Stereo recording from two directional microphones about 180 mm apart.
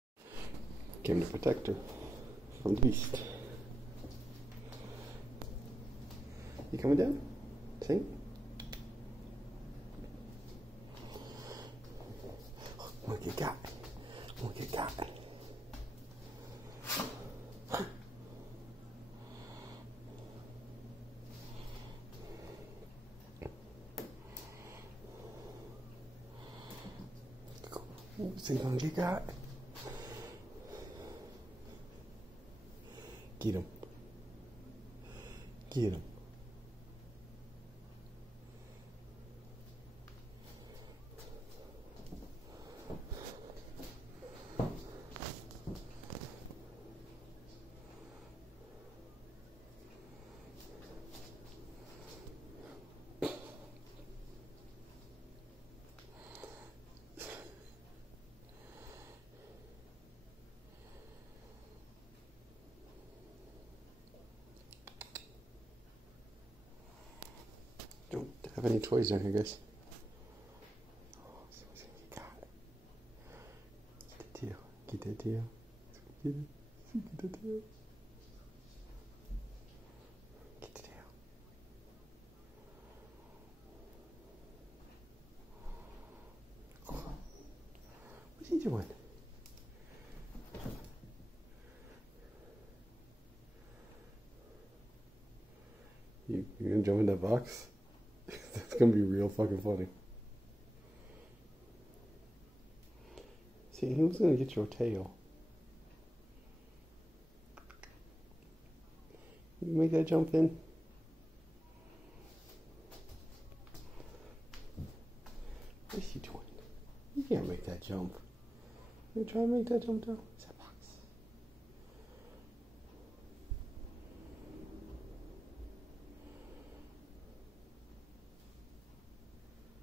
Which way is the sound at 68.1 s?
Centre (ahead or behind).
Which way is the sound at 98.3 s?
10° right (ahead or behind).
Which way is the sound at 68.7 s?
15° right (ahead or behind).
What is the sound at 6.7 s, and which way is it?
Speech, 15° right (ahead or behind).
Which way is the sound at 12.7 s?
20° right (ahead or behind).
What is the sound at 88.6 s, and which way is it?
Speech, 5° right (ahead or behind).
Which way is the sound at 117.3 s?
15° right (ahead or behind).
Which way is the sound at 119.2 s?
15° right (ahead or behind).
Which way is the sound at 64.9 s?
15° right (ahead or behind).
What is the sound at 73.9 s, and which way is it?
Whispering, 10° right (ahead or behind).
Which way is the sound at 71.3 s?
15° right (ahead or behind).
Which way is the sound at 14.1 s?
30° right (ahead or behind).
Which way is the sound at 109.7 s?
10° right (ahead or behind).